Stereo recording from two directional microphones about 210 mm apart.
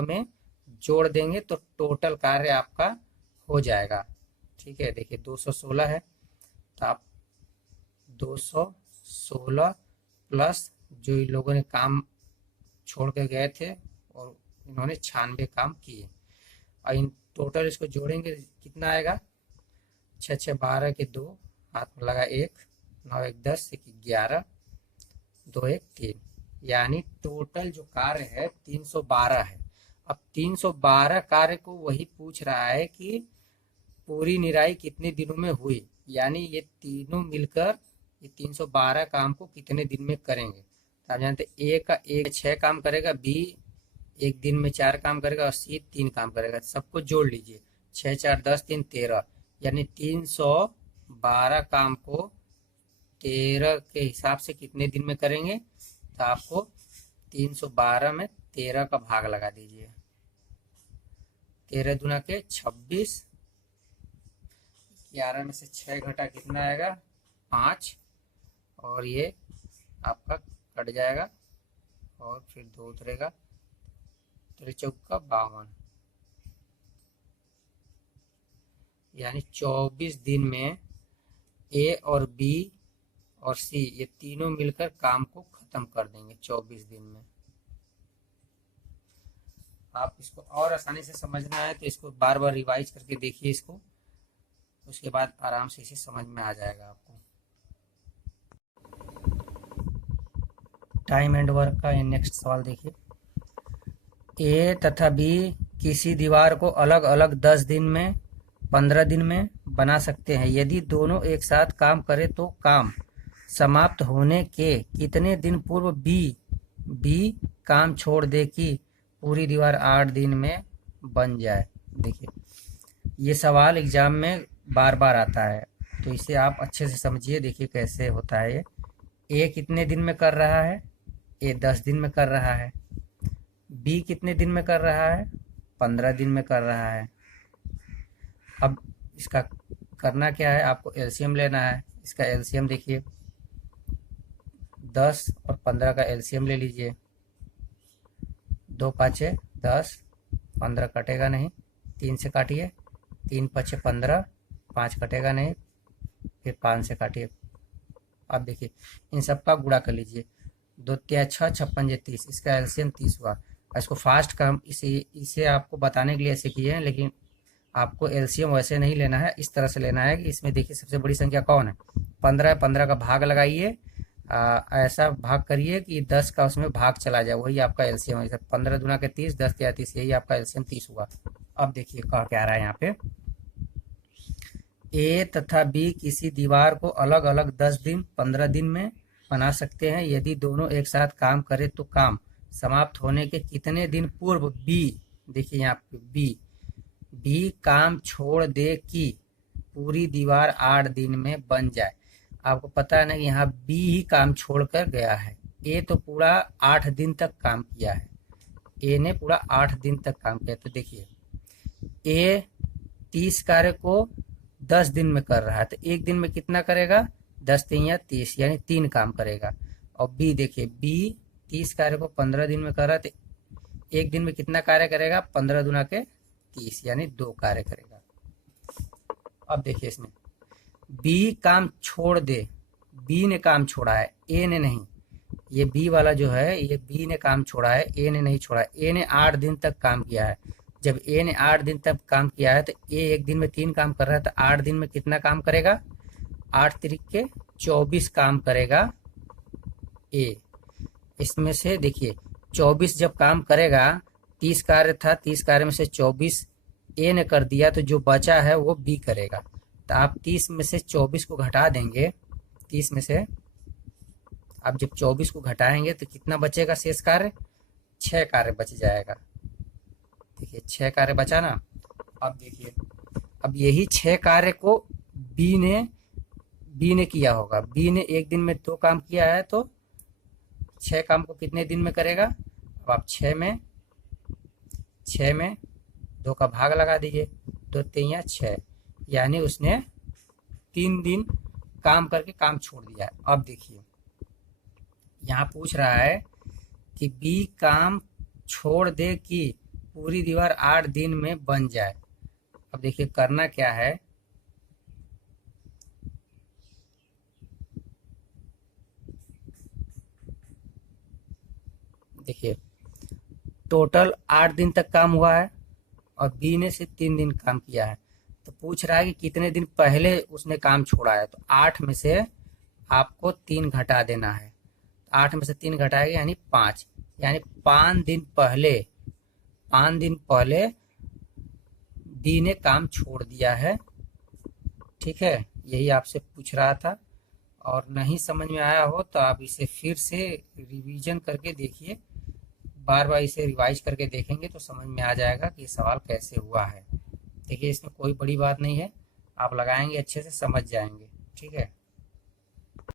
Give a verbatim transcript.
में जोड़ देंगे तो टोटल कार्य आपका हो जाएगा। ठीक है, देखिए दो सौ सोलह है तो आप दो सौ सोलह प्लस जो इन लोगों ने काम छोड़ के गए थे और इन्होंने छियानवे काम किए और इन टोटल इसको जोड़ेंगे कितना आएगा, छः छः बारह के दो, हाथ में लगा एक, नौ एक दस, एक ग्यारह, दो एक तीन, यानी टोटल जो कार्य है तीन सौ बारह है। अब तीन सौ बारह कार्य को वही पूछ रहा है कि पूरी निराई कितने दिनों में हुई, यानी ये तीनों मिलकर ये तीन सौ बारह काम को कितने दिन में करेंगे। तो आप जानते हैं ए का एक छः काम करेगा, बी एक दिन में चार काम करेगा और सी तीन काम करेगा। सबको जोड़ लीजिए, छः चार दस, तीन तेरह, यानी तीन सौ बारह काम को तेरह के हिसाब से कितने दिन में करेंगे। तो आपको तीन सौ बारह में तेरह का भाग लगा दीजिए, तेरह दुना के छब्बीस, ग्यारह में से छः घटा कितना आएगा, पाँच, और ये आपका कट जाएगा और फिर दो उतरेगा, तेरह चौका बावन, यानी चौबीस दिन में ए और बी और सी ये तीनों मिलकर काम को खत्म कर देंगे चौबीस दिन में। आप इसको और आसानी से समझना है तो इसको बार बार रिवाइज करके देखिए इसको, उसके बाद आराम से इसे समझ में आ जाएगा आपको। टाइम एंड वर्क का नेक्स्ट सवाल देखिए, ए तथा बी किसी दीवार को अलग अलग दस दिन में, पंद्रह दिन में बना सकते हैं। यदि दोनों एक साथ काम करें तो काम समाप्त होने के कितने दिन पूर्व बी बी काम छोड़ दे कि पूरी दीवार आठ दिन में बन जाए। देखिए ये सवाल एग्जाम में बार बार आता है तो इसे आप अच्छे से समझिए। देखिए कैसे होता है ये, ए कितने दिन में कर रहा है, ए दस दिन में कर रहा है, बी कितने दिन में कर रहा है, पंद्रह दिन में कर रहा है। अब इसका करना क्या है, आपको एलसीएम लेना है। इसका एलसीएम देखिए, दस और पंद्रह का एलसीएम ले लीजिए, दो पाँचे दस, पंद्रह कटेगा नहीं, तीन से काटिए, तीन पचे पंद्रह, पाँच कटेगा नहीं, फिर पाँच से काटिए। अब देखिए इन सब का गुणा कर लीजिए, दो तिया छः, छप्पन जे तीस, इसका एलसीएम तीस हुआ। इसको फास्ट काम इसे इसे आपको बताने के लिए ऐसे किए हैं, लेकिन आपको एलसीएम वैसे नहीं लेना है, इस तरह से लेना है कि इसमें देखिए सबसे बड़ी संख्या कौन है, पंद्रह, पंद्रह का भाग लगाइए, ऐसा भाग करिए कि दस का उसमें भाग चला जाए, वही आपका एलसीएम है। पंद्रह दुना के तीस, दस या तीस, यही आपका एलसीएम तीस हुआ। अब देखिए कहा क्या रहा है यहाँ पे, ए तथा बी किसी दीवार को अलग अलग दस दिन पंद्रह दिन में बना सकते हैं। यदि दोनों एक साथ काम करें तो काम समाप्त होने के कितने दिन पूर्व बी, देखिए यहाँ पे बी बी काम छोड़ दे कि पूरी दीवार आठ दिन में बन जाए। आपको पता है ना कि यहाँ बी ही काम छोड़कर गया है। ए तो पूरा आठ दिन तक काम किया है, ए ने पूरा आठ दिन तक काम किया। तो देखिए ए तीस कार्य को दस दिन में कर रहा है, तो एक दिन में कितना करेगा, दस तीन या तीस, यानी तीन काम करेगा। और बी देखिए बी तीस कार्य को पंद्रह दिन में कर रहा है, तो एक दिन में कितना कार्य करेगा, पंद्रह दुना के तीस, यानी दो कार्य करेगा। अब देखिए इसमें बी काम छोड़ दे, बी ने काम छोड़ा है, ए ने नहीं। ये बी वाला जो है ये बी ने काम छोड़ा है, ए ने नहीं छोड़ा। ए ने आठ दिन तक काम किया है। जब ए ने आठ दिन तक काम किया है तो ए एक दिन में तीन काम कर रहा है, तो आठ दिन में कितना काम करेगा, आठ तिरिक के चौबीस काम करेगा ए। इसमें से देखिए चौबीस जब काम करेगा, तीस कार्य था, तीस कार्य में से चौबीस ए ने कर दिया, तो जो बचा है वो बी करेगा। तो आप तीस में से चौबीस को घटा देंगे, तीस में से आप जब चौबीस को घटाएंगे तो कितना बचेगा शेष कार्य, छह कार्य बच जाएगा। देखिए छह कार्य बचा ना। अब देखिए अब यही छह कार्य को बी ने बी ने किया होगा। बी ने एक दिन में दो काम किया है, तो छह काम को कितने दिन में करेगा। अब आप छह में छह में दो का भाग लगा दीजिए, दो तीन या छह, यानी उसने तीन दिन काम करके काम छोड़ दिया है। अब देखिए यहाँ पूछ रहा है कि बी काम छोड़ दे कि पूरी दीवार आठ दिन में बन जाए। अब देखिए करना क्या है, देखिए टोटल आठ दिन तक काम हुआ है और बी ने सिर्फ तीन दिन काम किया है। तो पूछ रहा है कि कितने दिन पहले उसने काम छोड़ा है। तो आठ में से आपको तीन घटा देना है, आठ में से तीन घटाएगा यानी पाँच, यानी पाँच दिन पहले पाँच दिन पहले बी ने काम छोड़ दिया है। ठीक है, यही आपसे पूछ रहा था। और नहीं समझ में आया हो तो आप इसे फिर से रिवीजन करके देखिए, बार बार इसे रिवाइज करके देखेंगे तो समझ में आ जाएगा कि सवाल कैसे हुआ है। देखिए इसमें कोई बड़ी बात नहीं है, आप लगाएंगे अच्छे से समझ जाएंगे। ठीक है।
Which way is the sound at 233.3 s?
45° right (ahead or behind).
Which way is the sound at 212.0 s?
50° right (ahead or behind).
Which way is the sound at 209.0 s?
40° right (ahead or behind).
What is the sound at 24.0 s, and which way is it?
Speech, 35° right (ahead or behind).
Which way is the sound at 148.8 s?
35° right (ahead or behind).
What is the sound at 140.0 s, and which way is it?
Speech, 40° right (ahead or behind).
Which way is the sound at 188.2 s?
45° right (ahead or behind).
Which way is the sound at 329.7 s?
35° right (ahead or behind).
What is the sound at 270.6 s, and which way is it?
Speech, 40° right (ahead or behind).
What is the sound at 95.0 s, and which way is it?
Speech, 30° right (ahead or behind).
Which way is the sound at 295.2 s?
35° right (ahead or behind).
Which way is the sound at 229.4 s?
20° right (ahead or behind).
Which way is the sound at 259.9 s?
45° right (ahead or behind).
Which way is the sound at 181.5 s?
35° right (ahead or behind).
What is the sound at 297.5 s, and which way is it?
Speech, 45° right (ahead or behind).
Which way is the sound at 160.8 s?
40° right (ahead or behind).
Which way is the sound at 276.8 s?
30° right (ahead or behind).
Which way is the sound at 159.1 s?
35° right (ahead or behind).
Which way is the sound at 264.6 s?
40° right (ahead or behind).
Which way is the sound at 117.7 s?
50° right (ahead or behind).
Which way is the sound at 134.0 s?
50° right (ahead or behind).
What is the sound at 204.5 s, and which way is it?
Speech, 45° right (ahead or behind).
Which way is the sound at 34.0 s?
35° right (ahead or behind).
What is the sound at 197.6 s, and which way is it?
Speech, 45° right (ahead or behind).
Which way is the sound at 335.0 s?
25° right (ahead or behind).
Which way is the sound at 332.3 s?
35° right (ahead or behind).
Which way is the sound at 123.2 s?
50° right (ahead or behind).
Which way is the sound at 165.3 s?
45° right (ahead or behind).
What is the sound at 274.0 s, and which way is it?
Speech, 40° right (ahead or behind).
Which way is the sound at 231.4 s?
45° right (ahead or behind).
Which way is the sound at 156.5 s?
35° right (ahead or behind).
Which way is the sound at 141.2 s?
45° right (ahead or behind).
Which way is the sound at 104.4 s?
50° right (ahead or behind).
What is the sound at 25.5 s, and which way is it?
Speech, 40° right (ahead or behind).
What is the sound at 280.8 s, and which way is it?
Speech, 35° right (ahead or behind).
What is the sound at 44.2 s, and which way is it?
Speech, 40° right (ahead or behind).